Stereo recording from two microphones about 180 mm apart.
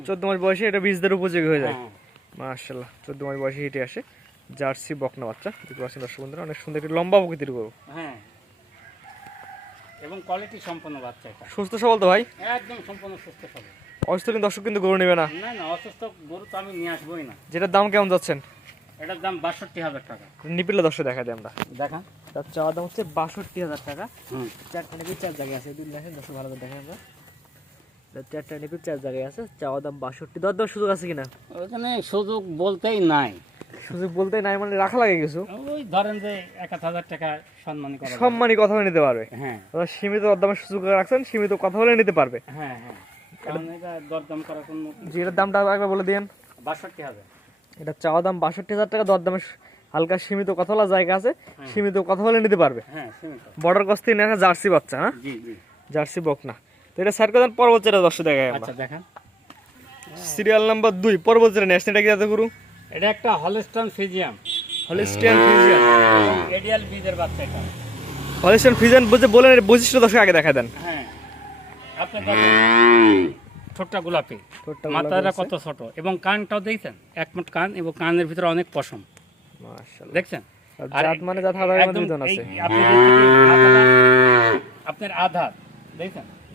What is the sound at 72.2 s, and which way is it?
Moo, 45° right (ahead or behind).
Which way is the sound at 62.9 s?
25° right (ahead or behind).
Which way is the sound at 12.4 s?
25° left (ahead or behind).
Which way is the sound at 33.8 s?
15° left (ahead or behind).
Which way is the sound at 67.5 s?
40° right (ahead or behind).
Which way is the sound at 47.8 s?
15° left (ahead or behind).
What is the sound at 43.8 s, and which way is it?
Speech, 30° right (ahead or behind).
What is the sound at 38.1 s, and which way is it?
Speech, 15° left (ahead or behind).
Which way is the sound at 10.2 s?
25° left (ahead or behind).